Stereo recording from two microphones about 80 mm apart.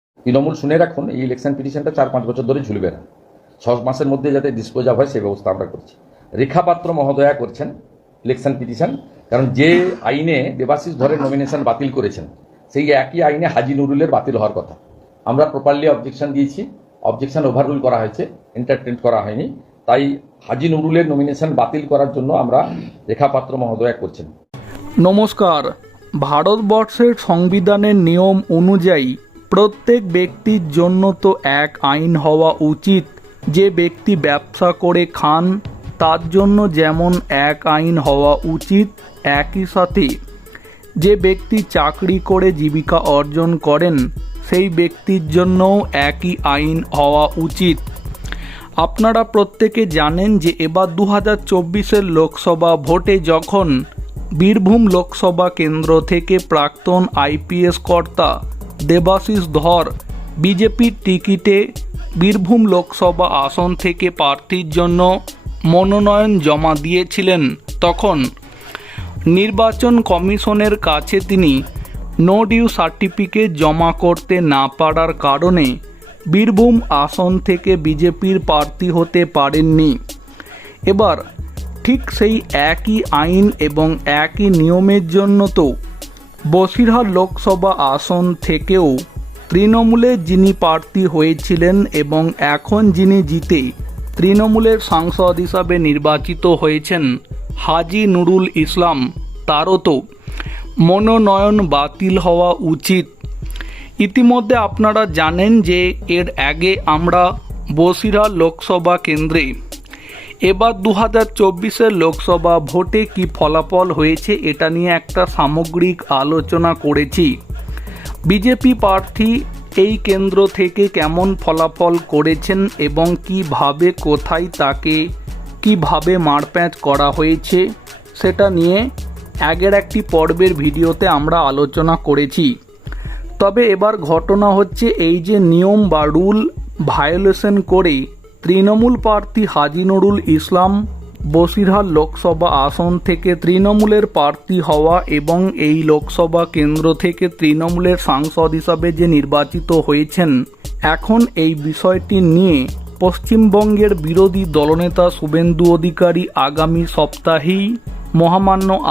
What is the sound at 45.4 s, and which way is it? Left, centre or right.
Speech, centre.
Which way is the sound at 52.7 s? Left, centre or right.
Centre.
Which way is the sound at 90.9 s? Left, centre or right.
Right.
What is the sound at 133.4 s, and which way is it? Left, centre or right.
Speech, right.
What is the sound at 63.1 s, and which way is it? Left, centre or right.
Speech, right.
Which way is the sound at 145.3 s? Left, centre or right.
Right.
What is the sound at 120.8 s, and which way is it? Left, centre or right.
Speech, right.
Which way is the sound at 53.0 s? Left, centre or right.
Right.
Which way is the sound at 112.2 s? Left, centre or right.
Right.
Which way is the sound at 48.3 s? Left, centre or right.
Centre.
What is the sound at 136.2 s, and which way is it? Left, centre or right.
Speech, right.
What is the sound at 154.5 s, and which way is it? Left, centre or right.
Speech, centre.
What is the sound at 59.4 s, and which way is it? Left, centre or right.
Speech, centre.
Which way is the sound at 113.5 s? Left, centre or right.
Right.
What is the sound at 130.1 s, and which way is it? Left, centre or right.
Speech, right.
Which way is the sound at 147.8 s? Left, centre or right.
Right.